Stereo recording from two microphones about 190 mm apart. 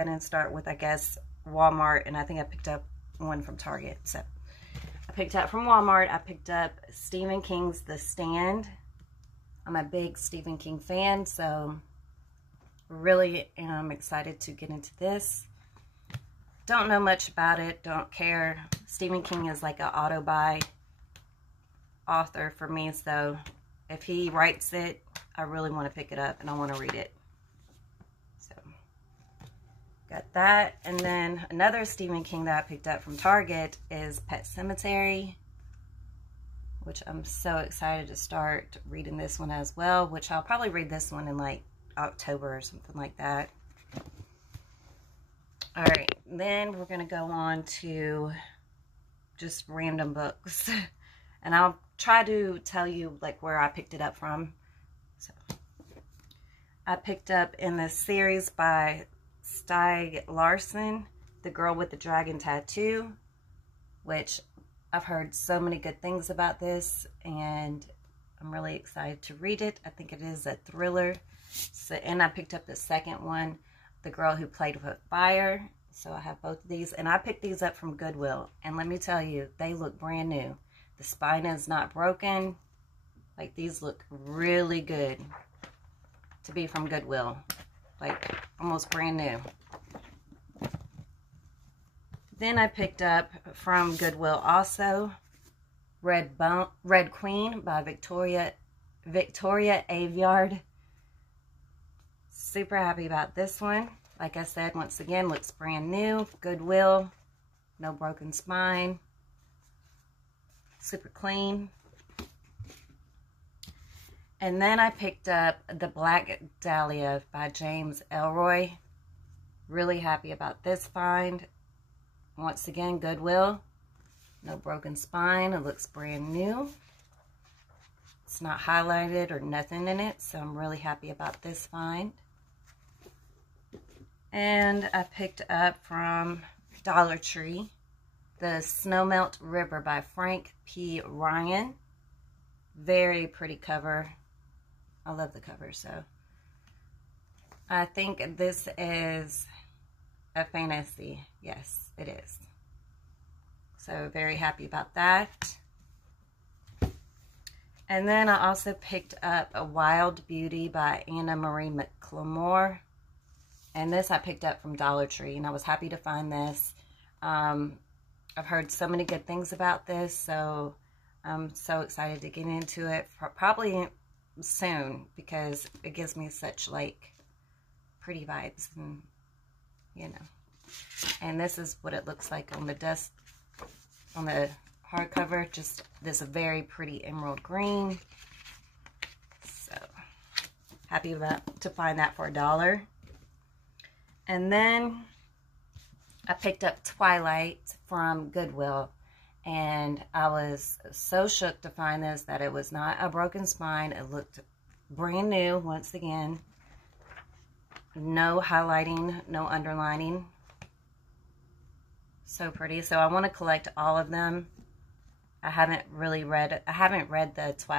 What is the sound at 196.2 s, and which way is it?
Speech, 5° right (ahead or behind).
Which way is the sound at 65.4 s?
15° right (ahead or behind).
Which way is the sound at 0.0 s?
15° right (ahead or behind).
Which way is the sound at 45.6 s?
5° right (ahead or behind).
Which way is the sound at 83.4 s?
5° right (ahead or behind).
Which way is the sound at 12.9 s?
10° right (ahead or behind).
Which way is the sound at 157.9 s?
5° right (ahead or behind).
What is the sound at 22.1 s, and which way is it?
Speech, 10° right (ahead or behind).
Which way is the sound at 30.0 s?
15° right (ahead or behind).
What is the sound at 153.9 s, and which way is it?
Speech, 15° right (ahead or behind).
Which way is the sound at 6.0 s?
30° left (ahead or behind).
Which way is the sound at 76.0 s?
5° right (ahead or behind).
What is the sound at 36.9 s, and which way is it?
Speech, 10° right (ahead or behind).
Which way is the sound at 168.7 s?
5° right (ahead or behind).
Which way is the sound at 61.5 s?
15° right (ahead or behind).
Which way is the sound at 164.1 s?
10° right (ahead or behind).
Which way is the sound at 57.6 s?
5° right (ahead or behind).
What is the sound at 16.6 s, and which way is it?
Speech, 10° right (ahead or behind).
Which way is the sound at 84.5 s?
10° right (ahead or behind).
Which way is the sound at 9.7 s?
15° right (ahead or behind).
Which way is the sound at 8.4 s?
15° right (ahead or behind).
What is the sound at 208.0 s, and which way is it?
Speech, 10° right (ahead or behind).